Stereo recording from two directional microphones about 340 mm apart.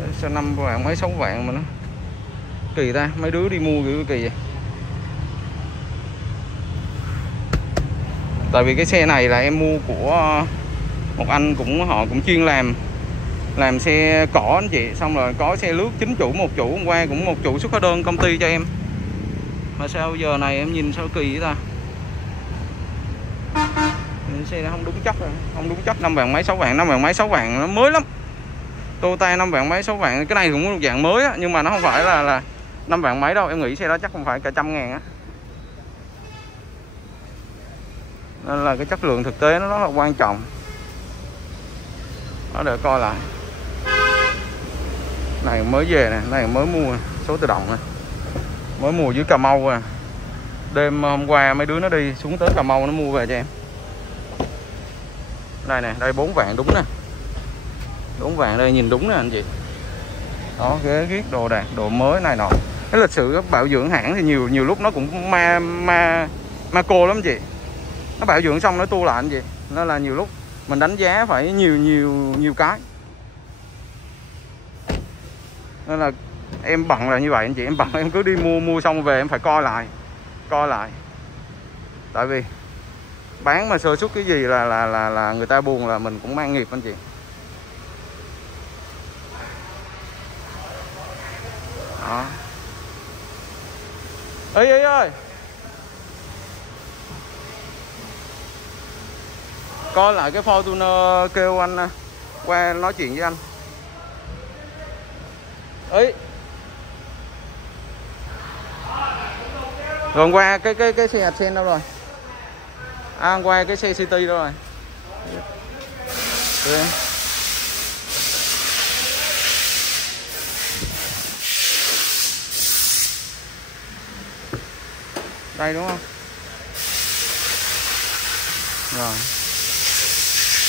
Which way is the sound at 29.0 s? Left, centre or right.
Centre.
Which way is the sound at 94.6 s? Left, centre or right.
Left.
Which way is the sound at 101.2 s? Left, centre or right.
Centre.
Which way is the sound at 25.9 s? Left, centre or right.
Centre.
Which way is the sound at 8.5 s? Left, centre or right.
Centre.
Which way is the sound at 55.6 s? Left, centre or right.
Centre.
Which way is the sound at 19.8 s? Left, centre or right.
Centre.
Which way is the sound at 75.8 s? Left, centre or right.
Centre.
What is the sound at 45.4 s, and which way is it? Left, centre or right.
Speech, centre.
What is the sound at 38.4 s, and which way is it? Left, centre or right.
Speech, centre.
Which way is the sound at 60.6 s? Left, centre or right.
Centre.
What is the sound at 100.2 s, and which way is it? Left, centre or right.
Speech, left.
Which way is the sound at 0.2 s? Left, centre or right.
Centre.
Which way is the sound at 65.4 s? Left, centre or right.
Centre.